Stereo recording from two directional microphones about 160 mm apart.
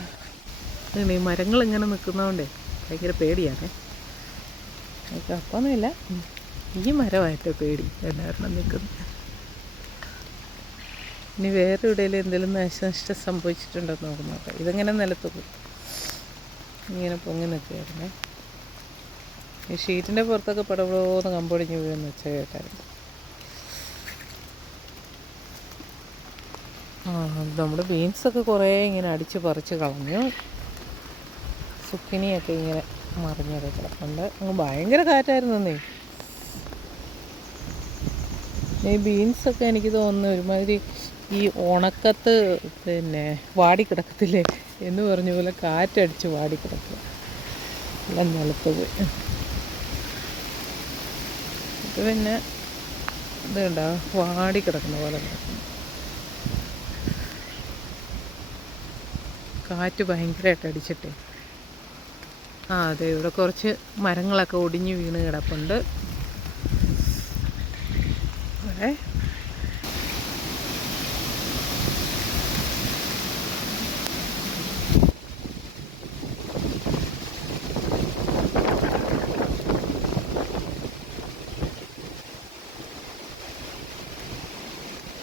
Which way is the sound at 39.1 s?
20° right (ahead or behind).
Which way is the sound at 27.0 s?
Centre (ahead or behind).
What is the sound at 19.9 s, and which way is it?
Speech, 10° right (ahead or behind).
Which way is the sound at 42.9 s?
45° right (ahead or behind).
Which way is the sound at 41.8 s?
35° right (ahead or behind).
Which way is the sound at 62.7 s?
15° left (ahead or behind).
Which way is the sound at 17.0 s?
Centre (ahead or behind).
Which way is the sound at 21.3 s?
5° right (ahead or behind).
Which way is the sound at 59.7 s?
Centre (ahead or behind).